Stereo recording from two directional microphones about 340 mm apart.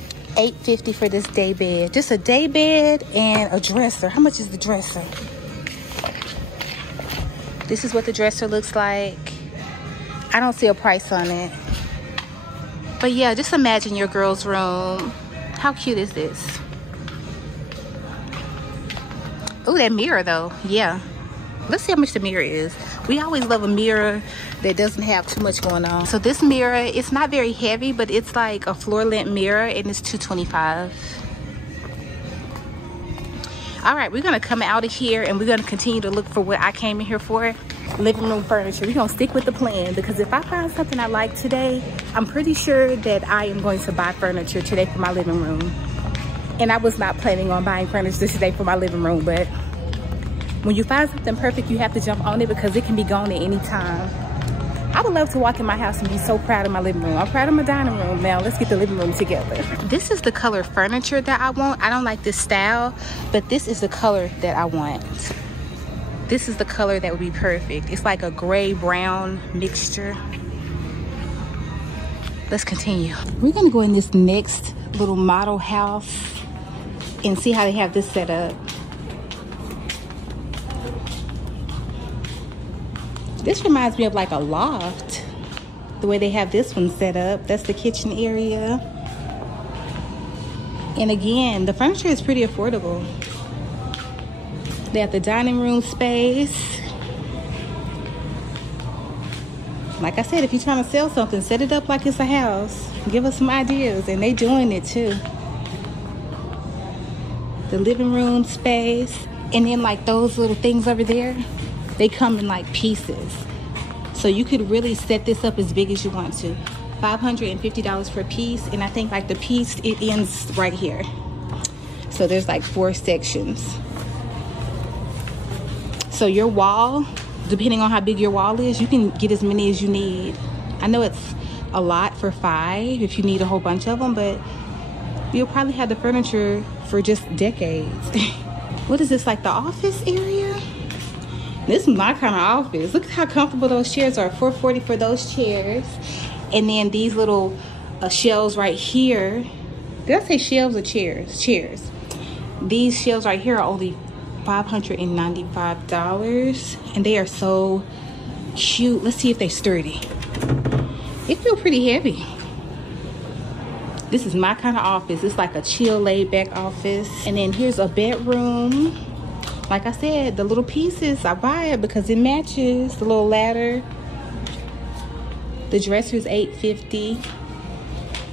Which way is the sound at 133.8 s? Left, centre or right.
Centre.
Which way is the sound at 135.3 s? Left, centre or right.
Centre.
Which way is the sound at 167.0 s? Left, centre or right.
Centre.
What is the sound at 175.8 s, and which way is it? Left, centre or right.
A woman's voice, centre.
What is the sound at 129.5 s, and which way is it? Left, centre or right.
Speech, centre.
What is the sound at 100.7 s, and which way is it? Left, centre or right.
A woman's voice, right.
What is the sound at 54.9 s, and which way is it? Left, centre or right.
Speech, centre.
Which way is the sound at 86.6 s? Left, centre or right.
Right.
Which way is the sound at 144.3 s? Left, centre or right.
Centre.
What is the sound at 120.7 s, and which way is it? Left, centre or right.
A woman's voice, centre.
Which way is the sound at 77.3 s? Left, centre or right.
Centre.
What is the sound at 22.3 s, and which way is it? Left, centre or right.
Speech, centre.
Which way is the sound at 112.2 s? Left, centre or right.
Centre.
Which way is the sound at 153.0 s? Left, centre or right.
Centre.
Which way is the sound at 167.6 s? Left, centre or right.
Centre.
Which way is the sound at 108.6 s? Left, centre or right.
Centre.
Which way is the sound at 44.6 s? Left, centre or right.
Centre.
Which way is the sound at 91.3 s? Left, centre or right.
Centre.